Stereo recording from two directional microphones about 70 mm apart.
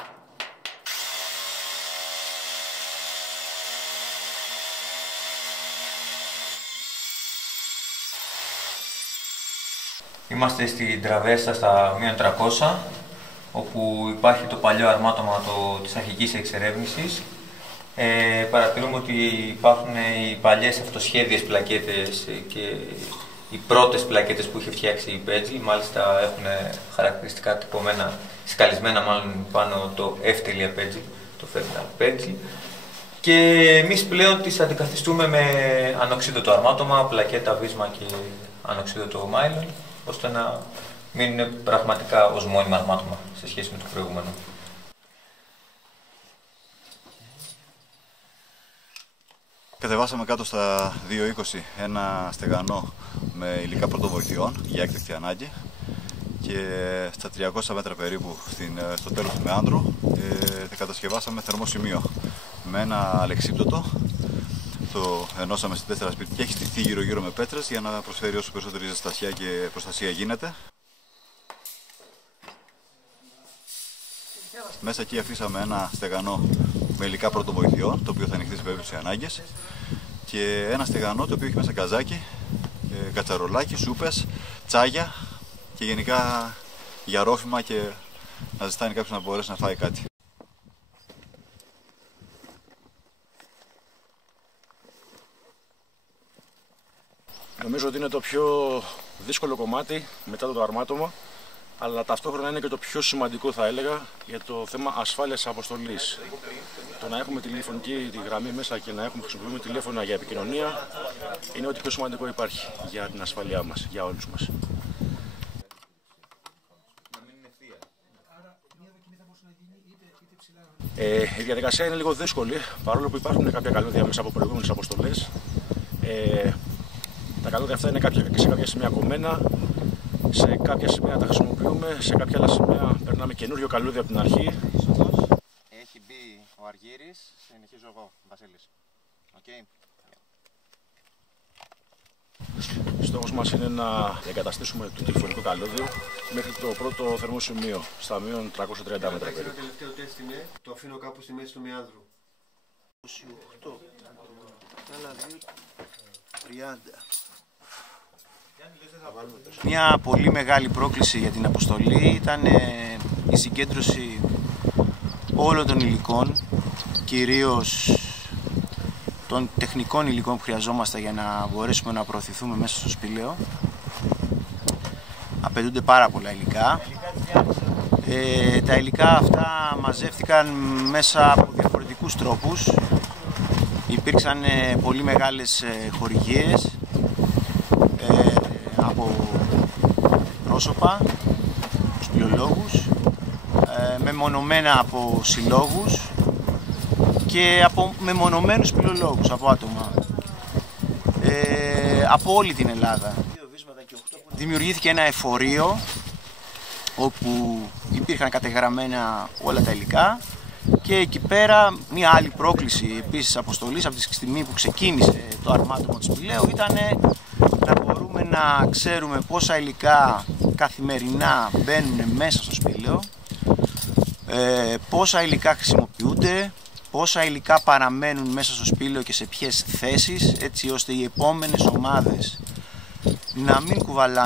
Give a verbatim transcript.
Είμαστε στην Τραβέρσα στα μείον τριακόσια, όπου υπάρχει το παλιό αρμάτωμα το, της αρχικής εξερεύνησης. Ε, παρατηρούμε ότι υπάρχουν οι παλιές αυτοσχέδιες πλακέτες και οι πρώτες πλακέτες που είχε φτιάξει η Πέτζη. Μάλιστα έχουν χαρακτηριστικά τυπωμένα, σκαλισμένα μάλλον πάνω το F. Πέτζη, το Ferdinand Πέτζη. Και εμείς πλέον τις αντικαθιστούμε με ανοξίδωτο αρμάτωμα, πλακέτα, βίσμα και ανοξίδωτο μάιλον, ώστε να μείνουν πραγματικά ως μόνιμα αρμάτωμα σε σχέση με το προηγούμενο. Κατεβάσαμε κάτω στα δύο είκοσι ένα στεγανό με υλικά πρωτοβοηθειών για έκτακτη ανάγκη και στα τριακόσια μέτρα περίπου στην, στο τέλος του Μεάνδρου ε, κατασκευάσαμε θερμό σημείο με ένα αλεξίπτωτο. Το ενώσαμε σε τέσσερα σπίτια και έχει στηθεί γύρω γύρω με πέτρες για να προσφέρει όσο περισσότερη ζεστασιά και προστασία γίνεται. Μέσα εκεί αφήσαμε ένα στεγανό με υλικά πρωτοβοηθειών, το οποίο θα ανοιχτεί σε περίπτωση ανάγκες, και ένα στεγανό το οποίο έχει μέσα καζάκι, κατσαρολάκι, σούπες, τσάγια και γενικά για ρόφημα και να ζεστάνει κάποιος να μπορέσει να φάει κάτι. Νομίζω ότι είναι το πιο δύσκολο κομμάτι μετά το αρμάτωμα, αλλά ταυτόχρονα είναι και το πιο σημαντικό, θα έλεγα, για το θέμα ασφάλειας αποστολής. Το να έχουμε τηλεφωνική τη γραμμή μέσα και να έχουμε χρησιμοποιούμε τηλέφωνα για επικοινωνία είναι ό,τι πιο σημαντικό υπάρχει για την ασφαλειά μας, για όλους μας. Ε, η διαδικασία είναι λίγο δύσκολη, παρόλο που υπάρχουν κάποια καλώδια μέσα από προηγούμενες αποστολές. Ε, τα καλώδια αυτά είναι κάποια, σε κάποια σημεία κομμένα. Σε κάποια σημεία τα χρησιμοποιούμε, σε κάποια άλλα σημεία περνάμε καινούριο καλούδι από την αρχή. Έχει μπει ο Αργύρης, συνεχίζω εγώ, Βασίλης. Okay. Στόχος μας είναι να εγκαταστήσουμε το τηλεφωνικό καλώδιο μέχρι το πρώτο θερμό σημείο, στα μείον τριακόσια τριάντα μέτρα περίπου. Το τελευταίο τεστ είναι, το αφήνω κάπου στη μέση του Μεάνδρου. είκοσι οκτώ, άλλα δύο, τριάντα. Μια πολύ μεγάλη πρόκληση για την αποστολή ήταν η συγκέντρωση όλων των υλικών, κυρίως των τεχνικών υλικών που χρειαζόμαστε για να μπορέσουμε να προωθηθούμε μέσα στο σπήλαιο. Απαιτούνται πάρα πολλά υλικά. Ε, τα υλικά αυτά μαζεύτηκαν μέσα από διαφορετικούς τρόπους. Υπήρξαν πολύ μεγάλες χορηγίες από πρόσωπα, σπηλαιολόγους, μεμονωμένα από συλλόγους και από μεμονωμένους σπηλαιολόγους, από άτομα, ε, από όλη την Ελλάδα. Δημιουργήθηκε ένα εφορείο όπου υπήρχαν κατεγραμμένα όλα τα υλικά και εκεί πέρα μια άλλη πρόκληση επίσης αποστολής από τη στιγμή που ξεκίνησε το αρμάτωμα του σπηλαίου ήταν να μπορούμε να ξέρουμε πόσα υλικά καθημερινά μπαίνουν μέσα στο σπήλαιο, ε, πόσα υλικά χρησιμοποιούνται, πόσα υλικά παραμένουν μέσα στο σπήλαιο και σε ποιες θέσεις, έτσι ώστε οι επόμενες ομάδες να μην κουβαλάνε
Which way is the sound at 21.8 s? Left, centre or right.
Centre.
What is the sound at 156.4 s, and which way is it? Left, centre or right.
Speech, centre.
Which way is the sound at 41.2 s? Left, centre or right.
Centre.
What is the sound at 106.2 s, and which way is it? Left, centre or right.
Speech, centre.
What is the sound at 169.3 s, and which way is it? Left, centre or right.
Speech, centre.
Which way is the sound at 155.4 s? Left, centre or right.
Right.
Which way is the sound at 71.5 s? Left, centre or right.
Centre.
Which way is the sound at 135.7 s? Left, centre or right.
Centre.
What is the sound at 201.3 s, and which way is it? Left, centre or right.
Sheep, centre.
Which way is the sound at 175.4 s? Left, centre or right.
Centre.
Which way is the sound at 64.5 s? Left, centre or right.
Centre.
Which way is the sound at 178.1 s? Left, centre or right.
Centre.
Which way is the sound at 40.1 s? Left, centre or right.
Centre.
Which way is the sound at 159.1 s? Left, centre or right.
Centre.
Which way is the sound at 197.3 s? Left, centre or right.
Centre.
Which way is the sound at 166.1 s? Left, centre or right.
Centre.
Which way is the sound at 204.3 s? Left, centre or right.
Centre.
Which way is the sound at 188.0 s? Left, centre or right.
Centre.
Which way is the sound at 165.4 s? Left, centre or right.
Centre.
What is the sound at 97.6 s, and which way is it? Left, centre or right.
Speech, centre.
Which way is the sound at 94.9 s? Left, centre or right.
Right.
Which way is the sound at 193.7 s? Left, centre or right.
Centre.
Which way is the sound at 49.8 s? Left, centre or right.
Centre.